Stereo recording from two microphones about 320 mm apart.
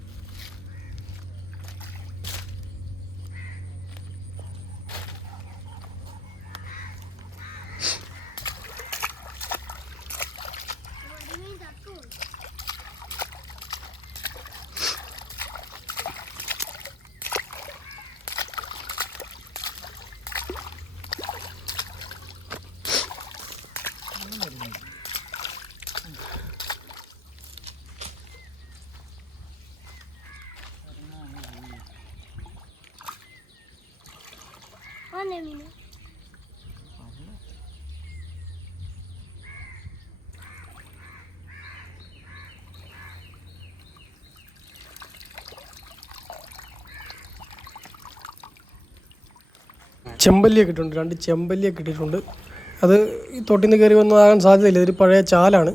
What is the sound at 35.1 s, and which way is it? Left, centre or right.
Bathtub, centre.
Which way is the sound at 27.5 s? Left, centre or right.
Right.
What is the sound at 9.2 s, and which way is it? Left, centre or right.
Splash, centre.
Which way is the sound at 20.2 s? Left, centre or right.
Centre.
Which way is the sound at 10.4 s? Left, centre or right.
Left.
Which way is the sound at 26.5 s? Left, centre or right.
Centre.